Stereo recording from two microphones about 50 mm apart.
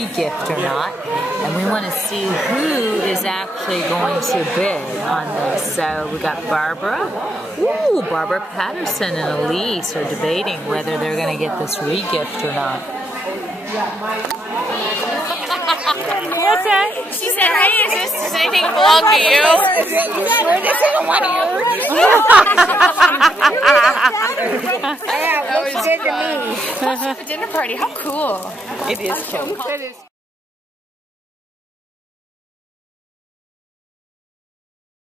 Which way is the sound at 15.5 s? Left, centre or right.
Centre.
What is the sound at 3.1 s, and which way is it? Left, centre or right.
A woman's voice, centre.